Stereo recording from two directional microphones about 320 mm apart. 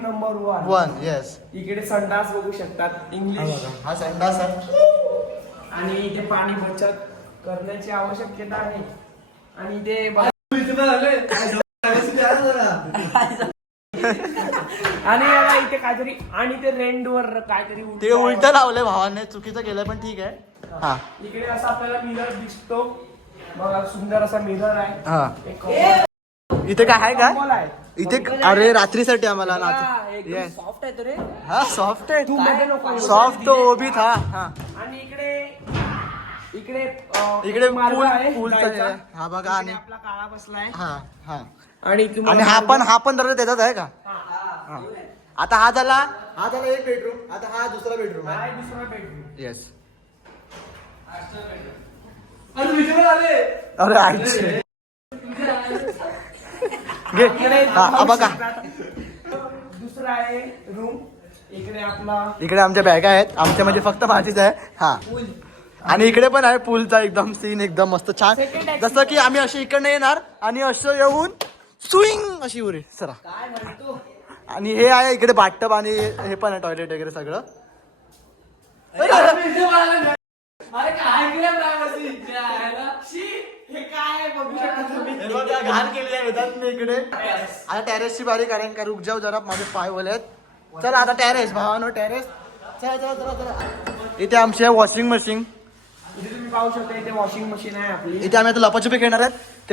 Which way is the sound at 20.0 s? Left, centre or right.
Centre.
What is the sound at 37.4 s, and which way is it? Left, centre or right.
Speech, centre.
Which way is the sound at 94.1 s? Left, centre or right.
Centre.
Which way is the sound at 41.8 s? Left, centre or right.
Centre.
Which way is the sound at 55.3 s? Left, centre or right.
Centre.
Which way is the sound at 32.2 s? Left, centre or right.
Right.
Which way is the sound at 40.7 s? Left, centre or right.
Centre.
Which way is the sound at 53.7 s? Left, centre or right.
Centre.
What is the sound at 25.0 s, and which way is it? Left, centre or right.
Speech, centre.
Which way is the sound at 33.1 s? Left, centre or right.
Centre.